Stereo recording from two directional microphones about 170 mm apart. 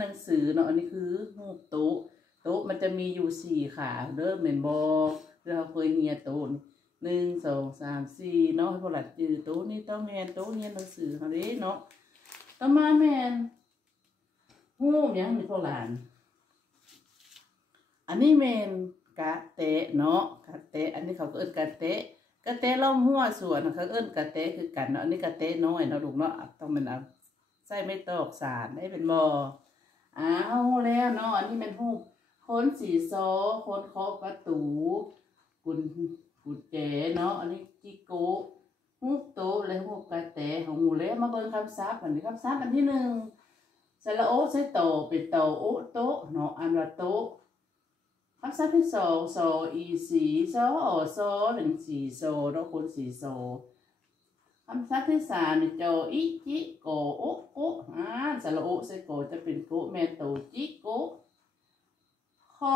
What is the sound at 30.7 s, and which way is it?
Speech, 10° right (ahead or behind).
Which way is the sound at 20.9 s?
20° right (ahead or behind).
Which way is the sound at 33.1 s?
10° right (ahead or behind).